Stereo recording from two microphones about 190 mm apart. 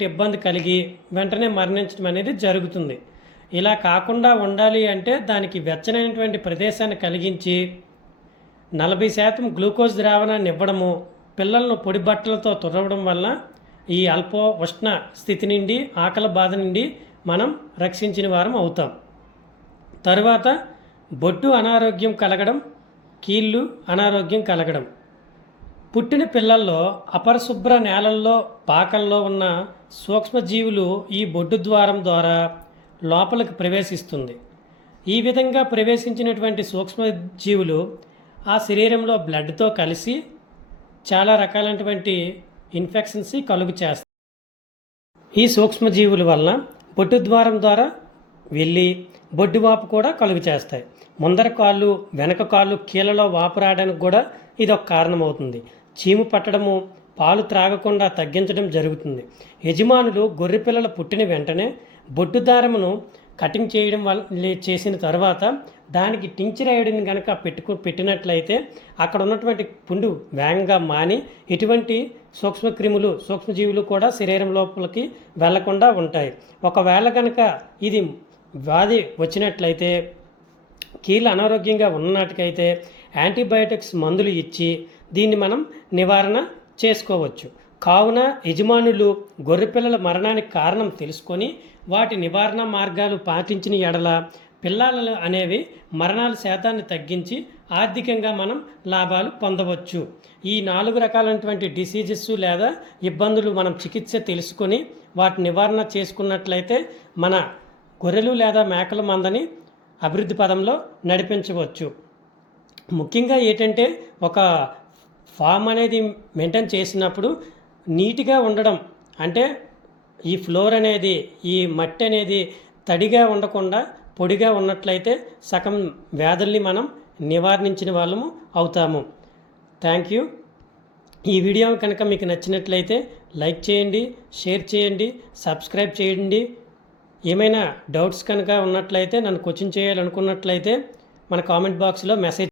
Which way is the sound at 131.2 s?
25° left (ahead or behind).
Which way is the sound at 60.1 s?
55° left (ahead or behind).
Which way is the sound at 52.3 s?
60° left (ahead or behind).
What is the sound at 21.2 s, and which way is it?
Speech, 25° left (ahead or behind).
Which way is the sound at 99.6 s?
25° left (ahead or behind).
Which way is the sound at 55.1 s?
55° left (ahead or behind).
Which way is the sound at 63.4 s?
25° left (ahead or behind).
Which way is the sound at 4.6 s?
25° left (ahead or behind).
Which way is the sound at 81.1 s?
20° left (ahead or behind).